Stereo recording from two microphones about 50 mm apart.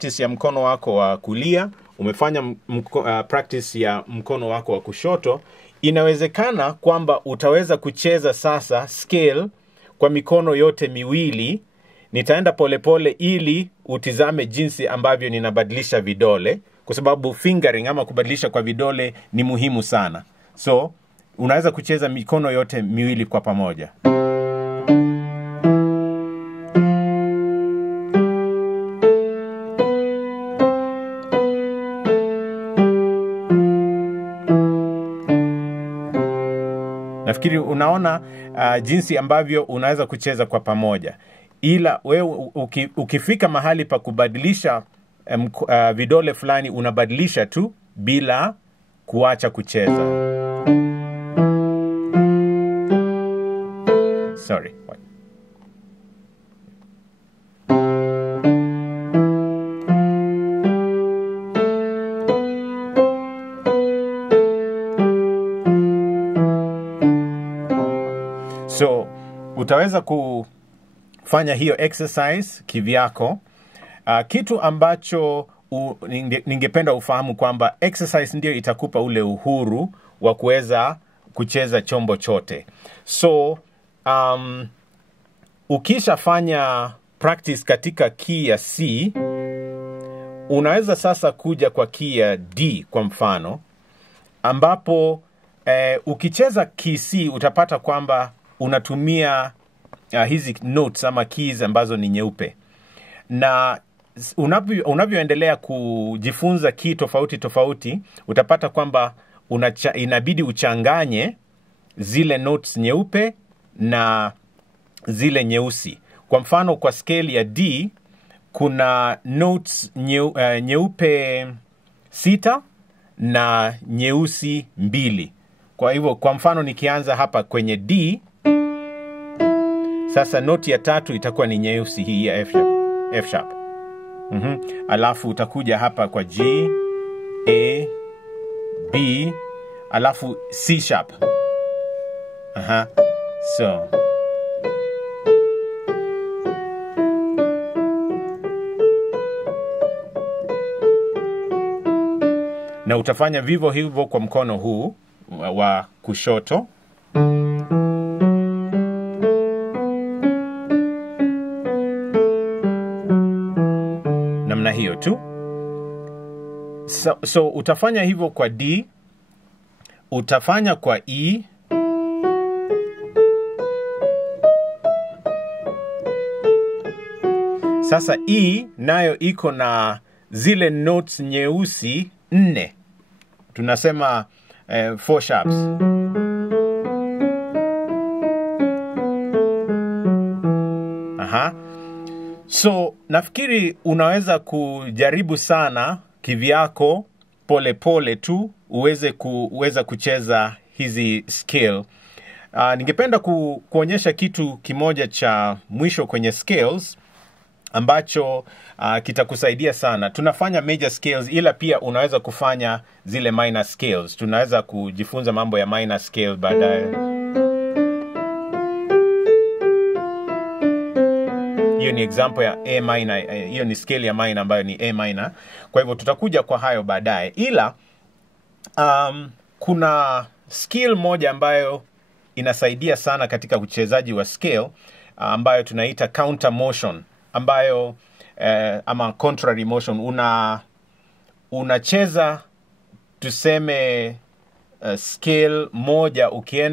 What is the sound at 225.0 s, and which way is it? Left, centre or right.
Speech, left.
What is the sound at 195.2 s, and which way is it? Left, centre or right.
Speech, right.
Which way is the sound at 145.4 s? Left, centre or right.
Left.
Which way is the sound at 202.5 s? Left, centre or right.
Right.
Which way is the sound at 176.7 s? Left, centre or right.
Centre.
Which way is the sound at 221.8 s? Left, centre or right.
Right.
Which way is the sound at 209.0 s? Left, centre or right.
Right.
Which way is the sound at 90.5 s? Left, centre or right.
Right.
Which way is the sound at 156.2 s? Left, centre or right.
Left.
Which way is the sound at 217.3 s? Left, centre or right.
Centre.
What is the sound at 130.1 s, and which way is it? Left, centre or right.
Speech, right.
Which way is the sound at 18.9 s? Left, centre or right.
Right.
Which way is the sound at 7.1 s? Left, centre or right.
Right.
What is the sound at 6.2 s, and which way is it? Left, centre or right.
Speech, centre.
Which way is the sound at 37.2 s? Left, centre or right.
Right.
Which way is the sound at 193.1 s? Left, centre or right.
Left.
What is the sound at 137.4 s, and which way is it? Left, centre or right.
A man's voice, right.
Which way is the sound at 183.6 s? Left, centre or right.
Left.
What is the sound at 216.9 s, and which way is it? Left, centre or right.
Music, left.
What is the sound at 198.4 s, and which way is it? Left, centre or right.
Speech, left.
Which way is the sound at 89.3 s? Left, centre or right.
Centre.